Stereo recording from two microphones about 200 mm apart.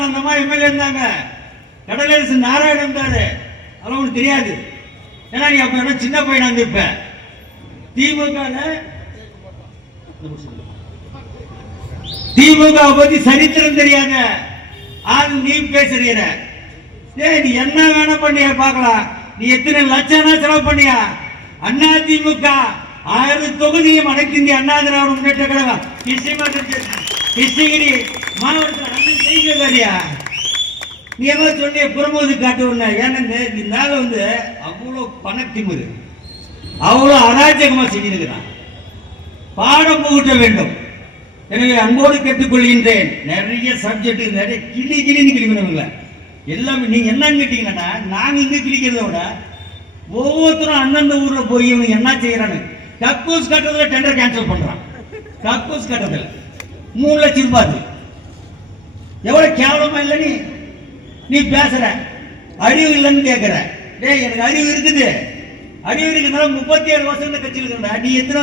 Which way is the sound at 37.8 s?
70° right (ahead or behind).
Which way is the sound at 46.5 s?
70° right (ahead or behind).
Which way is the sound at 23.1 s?
70° right (ahead or behind).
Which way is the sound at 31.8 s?
65° right (ahead or behind).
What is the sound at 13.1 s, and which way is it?
A man's voice, 65° right (ahead or behind).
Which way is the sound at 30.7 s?
65° right (ahead or behind).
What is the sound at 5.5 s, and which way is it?
A man's voice, 65° right (ahead or behind).